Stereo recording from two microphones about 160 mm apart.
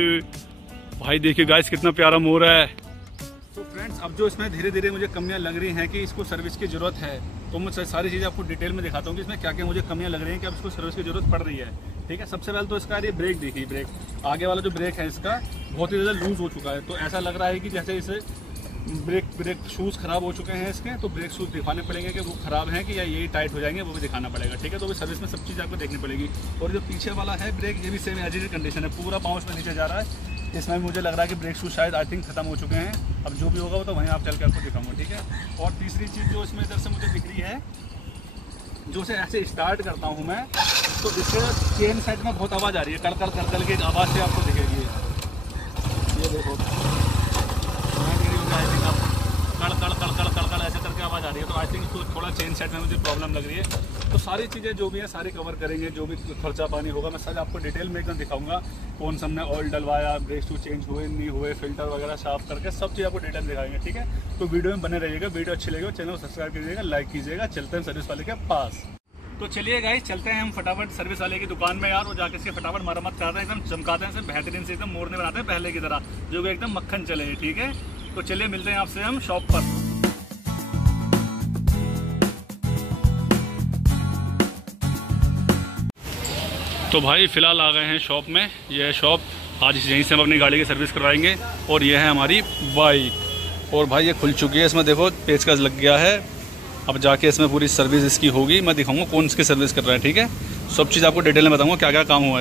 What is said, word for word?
भाई देखिए गाइस कितना प्यारा मोर है। तो फ्रेंड्स अब जो इसमें धीरे धीरे मुझे कमियां लग रही हैं कि इसको सर्विस की ज़रूरत है, तो मैं सारी चीज़ें आपको डिटेल में दिखाता हूँ कि इसमें क्या क्या मुझे कमियां लग रही हैं कि अब इसको सर्विस की ज़रूरत पड़ रही है। ठीक है, सबसे पहले तो इसका ये ब्रेक देखिए, ब्रेक आगे वाला जो ब्रेक है इसका बहुत ही ज़्यादा लूज हो चुका है। तो ऐसा लग रहा है कि जैसे इसे ब्रेक ब्रेक शूज़ ख़राब हो चुके हैं इसके, तो ब्रेक शूज़ दिखाने पड़ेंगे कि वो ख़राब हैं कि या यही टाइट हो जाएंगे, वो भी दिखाना पड़ेगा। ठीक है, तो भी सर्विस में सब चीज़ आपको देखनी पड़ेगी। और जो पीछे वाला है ब्रेक, ये भी सेम एज इट कंडीशन है, पूरा पाँव इसमें नीचे जा रहा है। इसमें भी मुझे लग रहा है कि ब्रेक शूज़ शायद आई थिंक ख़त्म हो चुके हैं। अब जो भी होगा वो तो वहीं आप चल के आपको दिखाऊंगा। ठीक है, और तीसरी चीज़ जो इसमें इधर से मुझे दिख रही है, जो से ऐसे स्टार्ट करता हूँ मैं, तो इससे चेन सेट में बहुत आवाज़ आ रही है, कड़ कड़ कर कर के एक आवाज़ से आपको दिखेगी। ये देखो कड़ कड़ कड़ कड़ कड़ कड़ ऐसे करके आवाज़ आ रही है। तो आई थिंक इसको थोड़ा चेन सेट में मुझे प्रॉब्लम लग रही है। तो सारी चीज़ें जो भी है सारी कवर करेंगे, जो भी खर्चा पानी होगा मैं सब आपको डिटेल में एकदम दिखाऊंगा। कौन सा हमने ऑयल डलवाया, ब्रेक शूज चेंज हुए नहीं हुए, फिल्टर वगैरह साफ करके सब चीज़ आपको डिटेल दिखाएंगे। ठीक है, तो वीडियो में बने रहिएगा। वीडियो अच्छी लगेगी चैनल को सब्सक्राइब कीजिएगा, लाइक कीजिएगा। चलते हैं सर्विस वाले के पास। तो चलिए गाइस चलते हैं हम फटाफट सर्विस वाले की दुकान में यार, और जाके इसके फटाफट मरम्मत करते हैं, एकदम चमकाते हैं, बेहतरीन से एकदम मोरने बनाते हैं पहले की तरह, जो कि एकदम मक्खन चले। ठीक है, तो चलिए मिलते हैं आपसे हम शॉप पर। तो भाई फ़िलहाल आ गए हैं शॉप में। यह है शॉप, आज यहीं से हम अपनी गाड़ी की सर्विस करवाएंगे। और यह है हमारी बाइक, और भाई ये खुल चुकी है, इसमें देखो पेचकस लग गया है। अब जाके इसमें पूरी सर्विस इसकी होगी, मैं दिखाऊंगा कौन इसकी सर्विस कर रहा है। ठीक है, सब चीज़ आपको डिटेल में बताऊंगा क्या क्या काम हुआ है।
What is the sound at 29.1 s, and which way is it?
Speech, 15° left (ahead or behind).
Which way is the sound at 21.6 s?
5° right (ahead or behind).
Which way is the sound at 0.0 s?
5° left (ahead or behind).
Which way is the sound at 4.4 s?
10° right (ahead or behind).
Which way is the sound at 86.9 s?
Centre (ahead or behind).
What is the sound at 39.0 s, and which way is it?
Speech, 5° right (ahead or behind).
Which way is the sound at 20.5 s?
Centre (ahead or behind).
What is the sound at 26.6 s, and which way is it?
Speech, centre (ahead or behind).